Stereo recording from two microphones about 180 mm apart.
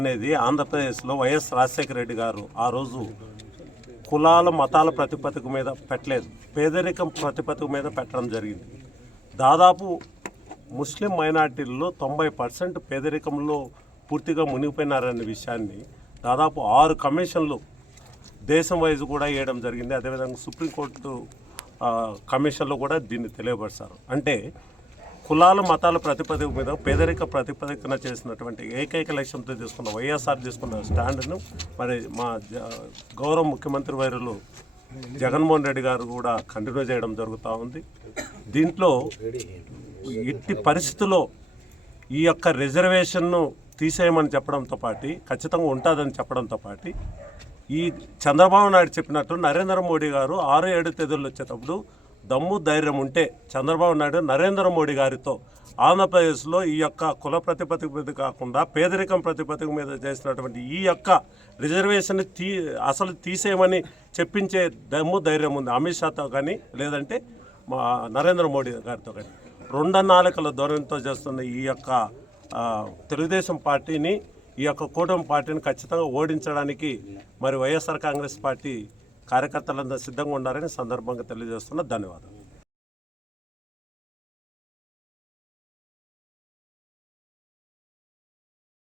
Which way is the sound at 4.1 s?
5° left (ahead or behind).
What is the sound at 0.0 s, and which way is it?
A man's voice, 5° left (ahead or behind).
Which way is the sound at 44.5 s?
5° left (ahead or behind).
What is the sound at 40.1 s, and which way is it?
A man's voice, centre (ahead or behind).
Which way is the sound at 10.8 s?
5° left (ahead or behind).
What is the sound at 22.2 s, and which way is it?
A man's voice, 5° left (ahead or behind).